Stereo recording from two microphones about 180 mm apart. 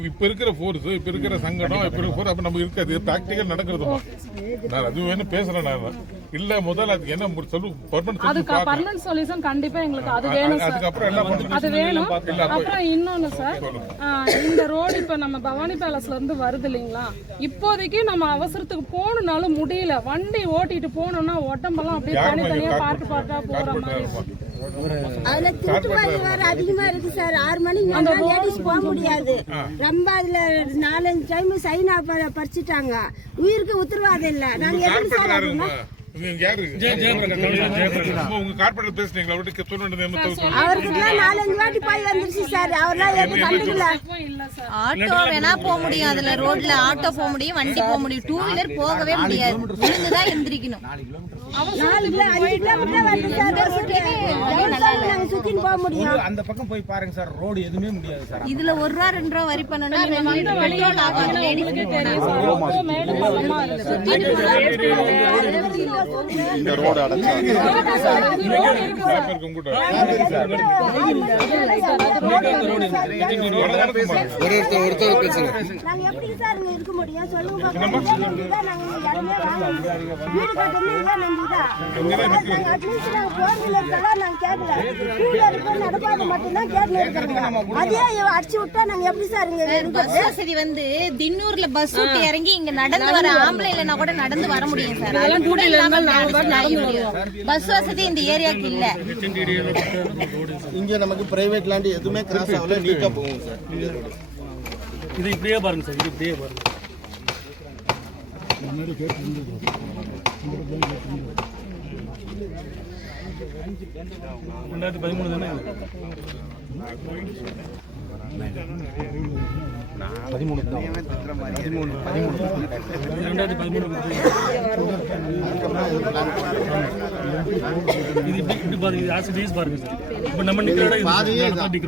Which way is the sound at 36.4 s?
60° right (ahead or behind).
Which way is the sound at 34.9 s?
90° right.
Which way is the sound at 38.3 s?
35° right (ahead or behind).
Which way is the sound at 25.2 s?
25° left (ahead or behind).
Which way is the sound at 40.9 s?
50° right (ahead or behind).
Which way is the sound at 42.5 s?
Centre (ahead or behind).